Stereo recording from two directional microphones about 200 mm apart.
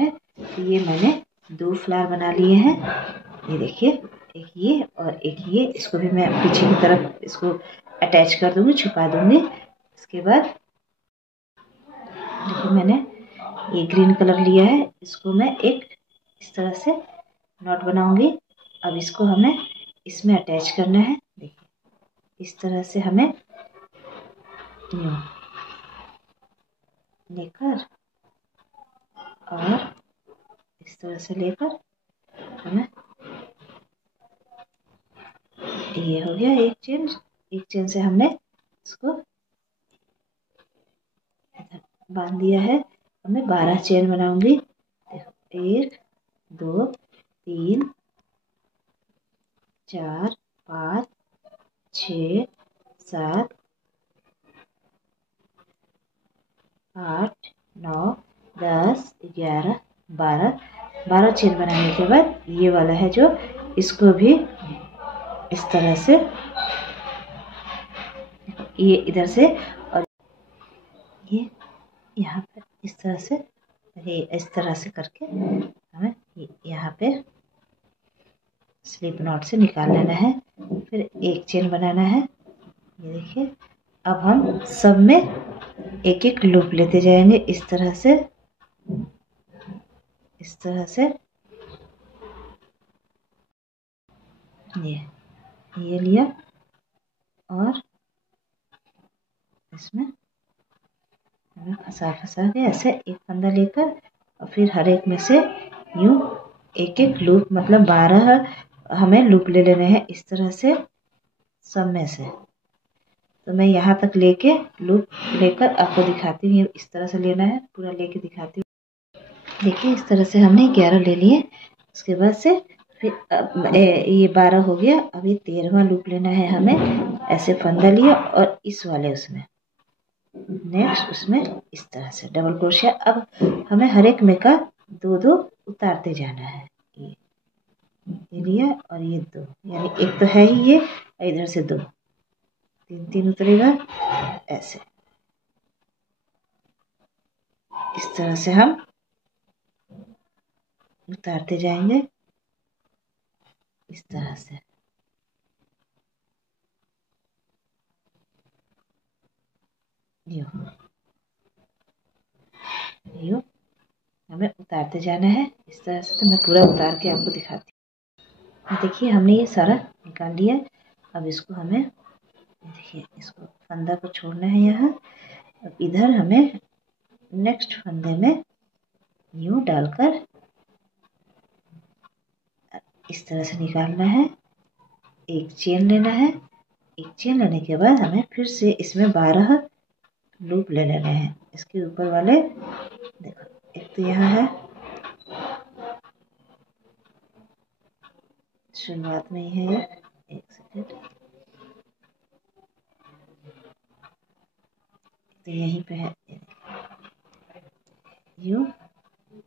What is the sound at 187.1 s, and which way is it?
Speech, 50° right (ahead or behind).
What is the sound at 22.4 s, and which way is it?
A woman's voice, 45° right (ahead or behind).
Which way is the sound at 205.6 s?
55° right (ahead or behind).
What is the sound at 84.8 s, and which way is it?
Speech, 50° right (ahead or behind).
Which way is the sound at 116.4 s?
45° right (ahead or behind).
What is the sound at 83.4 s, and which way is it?
Speech, 40° right (ahead or behind).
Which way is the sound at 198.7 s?
55° right (ahead or behind).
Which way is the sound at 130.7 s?
50° right (ahead or behind).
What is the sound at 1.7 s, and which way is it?
A woman's voice, 45° right (ahead or behind).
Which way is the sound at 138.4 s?
50° right (ahead or behind).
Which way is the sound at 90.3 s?
45° right (ahead or behind).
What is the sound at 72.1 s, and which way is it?
Speech, 45° right (ahead or behind).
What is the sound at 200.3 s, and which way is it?
Pig, 50° right (ahead or behind).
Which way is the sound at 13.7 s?
50° right (ahead or behind).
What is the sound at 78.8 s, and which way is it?
Speech, 45° right (ahead or behind).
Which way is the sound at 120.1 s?
40° right (ahead or behind).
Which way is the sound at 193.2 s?
50° right (ahead or behind).